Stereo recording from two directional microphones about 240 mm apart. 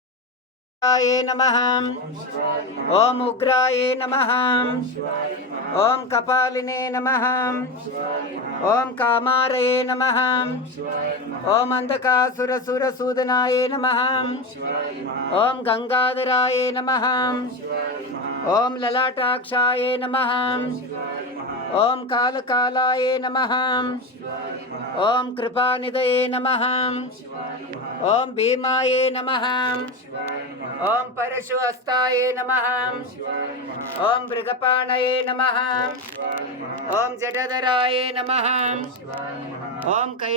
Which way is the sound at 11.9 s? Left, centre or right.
Centre.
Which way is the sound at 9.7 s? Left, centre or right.
Centre.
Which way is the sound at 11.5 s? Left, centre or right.
Left.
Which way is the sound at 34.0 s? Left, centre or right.
Left.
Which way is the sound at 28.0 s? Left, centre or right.
Left.